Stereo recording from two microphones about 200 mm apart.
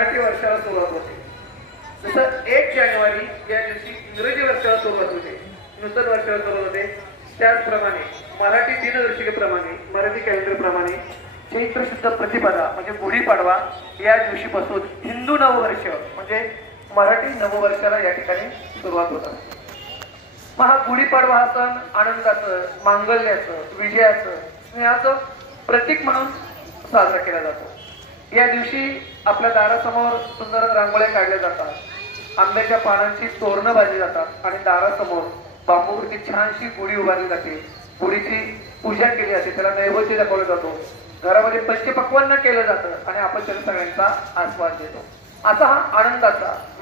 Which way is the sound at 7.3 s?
50° left (ahead or behind).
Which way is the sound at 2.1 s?
45° left (ahead or behind).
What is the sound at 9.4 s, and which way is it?
A woman's voice, 50° left (ahead or behind).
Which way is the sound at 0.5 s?
45° left (ahead or behind).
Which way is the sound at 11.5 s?
20° left (ahead or behind).